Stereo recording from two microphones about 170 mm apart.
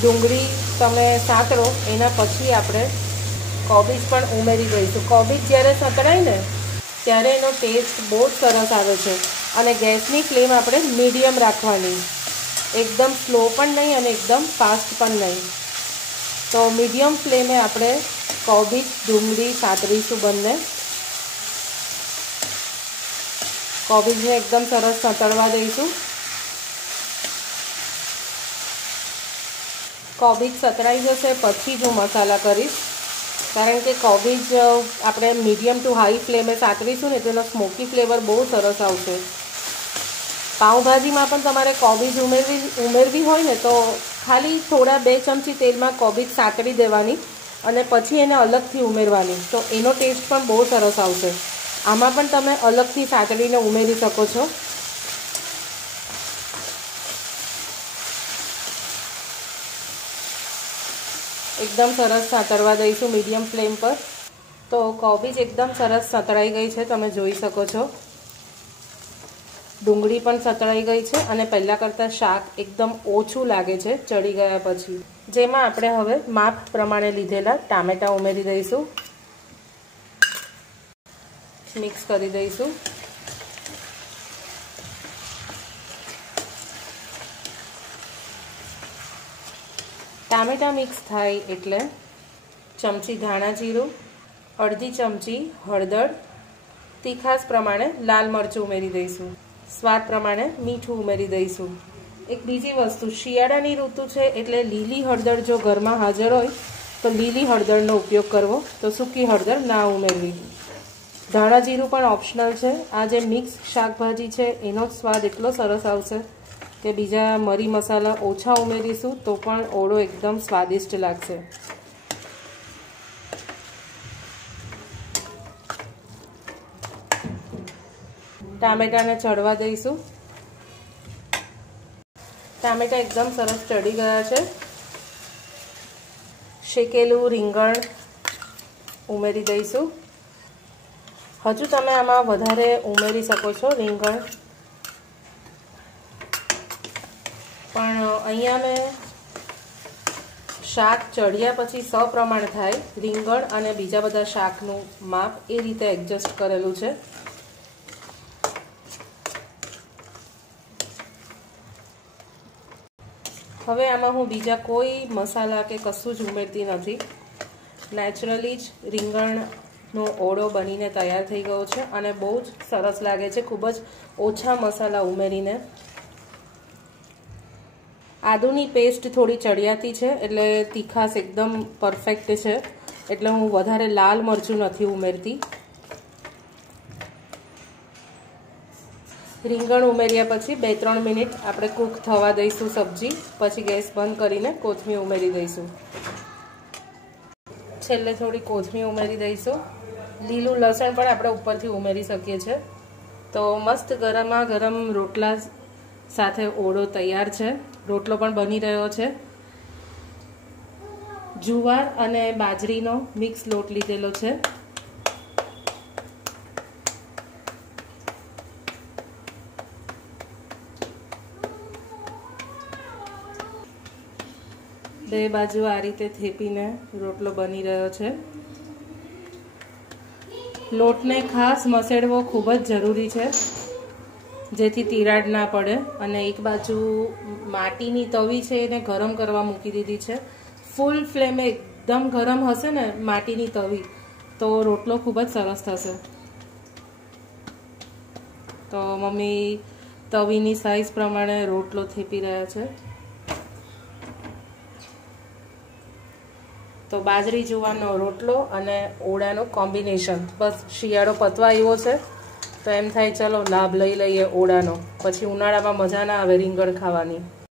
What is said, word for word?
ડુંગળી તમે સાતળો એના પછી આપણે કોબીજ પણ ઉમેરી દઈશું. કોબીજ જ્યારે સતળાય ને ત્યારે એનો ટેસ્ટ બહુ જ સરસ આવે છે. અને ગેસની ફ્લેમ આપણે મીડિયમ રાખવાની, એકદમ સ્લો પણ નહીં અને એકદમ ફાસ્ટ પણ નહીં. તો મીડિયમ ફ્લેમે આપણે કોબીજ ડુંગળી સાતરીશું બંને. કોબીજને એકદમ સરસ સતળવા દઈશું. કોબીજ સતળાઈ જશે પછી જ હું મસાલા કરીશ, કારણ કે કોબીજ આપણે મીડિયમ ટુ હાઈ ફ્લેમે સાતરીશું ને તેનો સ્મોકી ફ્લેવર બહુ સરસ આવશે. પાઉંભાજીમાં પણ તમારે કોબીજ ઉમેરવી ઉમેરવી હોય ને તો ખાલી થોડા બે ચમચી તેલમાં કોબીજ સાતળી દેવાની અને પછી એને અલગથી ઉમેરવાની, તો એનો ટેસ્ટ પણ બહુ સરસ આવશે. આમાં પણ તમે અલગથી સાતળીને ઉમેરી શકો છો. એકદમ સરસ સાતળવા દઈશું મીડિયમ ફ્લેમ પર. તો કોબીજ એકદમ સરસ સતળાઈ ગઈ છે, તમે જોઈ શકો છો. ડુંગળી પણ સતળાઈ ગઈ છે અને પહેલાં કરતાં શાક એકદમ ઓછું લાગે છે ચડી ગયા પછી. જેમાં આપણે હવે માપ પ્રમાણે લીધેલા ટામેટાં ઉમેરી દઈશું, મિક્સ કરી દઈશું. ટામેટાં મિક્સ થાય એટલે ચમચી ધાણા જીરું, અડધી ચમચી હળદર, તીખાસ પ્રમાણે લાલ મરચું ઉમેરી દઈશું, સ્વાદ પ્રમાણે મીઠું ઉમેરી દઈશું. એક બીજી વસ્તુ, શિયાળાની ઋતુ છે એટલે લીલી હળદર જો ઘરમાં હાજર હોય તો લીલી હળદરનો ઉપયોગ કરવો, તો સૂકી હળદર ના ઉમેરવી. ધાણા જીરું પણ ઓપ્શનલ છે. આ જે મિક્સ શાકભાજી છે એનો જ સ્વાદ એટલો સરસ આવશે કે બીજા મરી મસાલા ઓછા ઉમેરીશું તો પણ ઓળો એકદમ સ્વાદિષ્ટ લાગશે. ટામેટાને ચડવા દઈશું. ટામેટા એકદમ સરસ ચડી ગયા છે. શેકેલું રીંગણ ઉમેરી દઈશું. હજુ તમે આમાં વધારે ઉમેરી શકો છો રીંગણ, પણ અહીંયા મેં શાક ચડ્યા પછી સપ્રમાણ થાય રીંગણ અને બીજા બધા શાકનું માપ એ રીતે એડજસ્ટ કરેલું છે. હવે આમાં હું બીજા કોઈ મસાલા કે કશું જ ઉમેરતી નથી. નેચરલી જ રીંગણનો ઓળો બનીને તૈયાર થઈ ગયો છે અને બહુ જ સરસ લાગે છે, ખૂબ જ ઓછા મસાલા ઉમેરીને. આદુની પેસ્ટ થોડી ચડિયાતી છે એટલે તીખાસ એકદમ પરફેક્ટ છે, એટલે હું વધારે લાલ મરચું નથી ઉમેરતી. રીંગણ ઉમેર્યા પછી બે ત્રણ મિનિટ આપણે કૂક થવા દઈશું સબ્જી, પછી ગેસ બંધ કરીને કોથમીર ઉમેરી દઈશું. છેલ્લે થોડી કોથમીર ઉમેરી દઈશું. લીલું લસણ પણ આપણે ઉપરથી ઉમેરી શકીએ છીએ. તો મસ્ત ગરમા ગરમ રોટલા સાથે ઓળો તૈયાર છે. રોટલો પણ બની રહ્યો છે. જુવાર અને બાજરીનો મિક્સ લોટ લીધેલો છે. બે બાજુ આ રીતે થેપીને રોટલો બની રહ્યો છે. લોટને ખાસ મસેડવો ખૂબ જ જરૂરી છે જેથી તિરાડ ના પડે. અને એક બાજુ માટીની તવી છે એને ગરમ કરવા મૂકી દીધી છે. ફૂલ ફ્લેમે એકદમ ગરમ હશે ને માટીની તવી તો રોટલો ખૂબ જ સરસ થશે. તો મમ્મી તવીની સાઈઝ પ્રમાણે રોટલો થેપી રહ્યા છે. તો બાજરી જુવારનો રોટલો અને ઓળાનું કોમ્બિનેશન. બસ શિયાળો પતવા આવ્યો છે તો એમ થાય ચલો લાભ લઈ લઈએ ઓળાનો, પછી ઉનાળામાં મજા ના આવે રીંગણ ખાવાની.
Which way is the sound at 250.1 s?
30° left (ahead or behind).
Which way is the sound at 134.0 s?
30° left (ahead or behind).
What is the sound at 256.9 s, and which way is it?
A woman's voice, 40° left (ahead or behind).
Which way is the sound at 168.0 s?
35° left (ahead or behind).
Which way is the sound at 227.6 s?
35° left (ahead or behind).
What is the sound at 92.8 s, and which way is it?
Speech, 35° left (ahead or behind).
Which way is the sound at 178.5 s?
30° left (ahead or behind).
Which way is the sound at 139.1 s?
5° left (ahead or behind).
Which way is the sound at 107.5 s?
30° left (ahead or behind).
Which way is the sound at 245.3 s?
35° left (ahead or behind).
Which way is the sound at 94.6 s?
35° left (ahead or behind).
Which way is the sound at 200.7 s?
45° left (ahead or behind).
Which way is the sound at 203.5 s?
35° left (ahead or behind).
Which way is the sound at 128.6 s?
30° left (ahead or behind).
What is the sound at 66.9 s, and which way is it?
Speech, 25° left (ahead or behind).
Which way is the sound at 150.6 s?
30° left (ahead or behind).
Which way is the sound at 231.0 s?
40° left (ahead or behind).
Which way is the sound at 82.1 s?
30° left (ahead or behind).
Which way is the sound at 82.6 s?
35° left (ahead or behind).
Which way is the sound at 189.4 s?
25° left (ahead or behind).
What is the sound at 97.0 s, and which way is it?
Frying, 30° left (ahead or behind).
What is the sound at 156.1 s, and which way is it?
Speech, 30° left (ahead or behind).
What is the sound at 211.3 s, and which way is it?
Speech, 45° left (ahead or behind).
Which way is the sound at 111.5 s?
25° left (ahead or behind).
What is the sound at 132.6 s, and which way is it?
A woman's voice, 30° left (ahead or behind).